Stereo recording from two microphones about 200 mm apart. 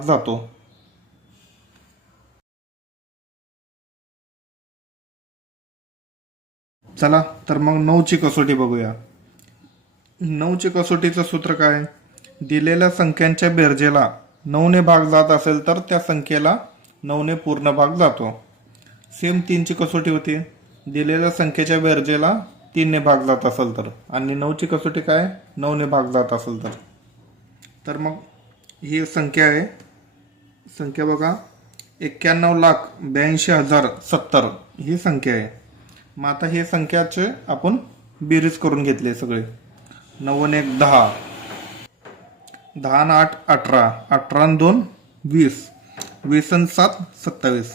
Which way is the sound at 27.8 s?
45° right (ahead or behind).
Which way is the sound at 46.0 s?
50° right (ahead or behind).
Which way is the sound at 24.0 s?
30° right (ahead or behind).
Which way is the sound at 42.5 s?
45° right (ahead or behind).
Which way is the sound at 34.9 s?
45° right (ahead or behind).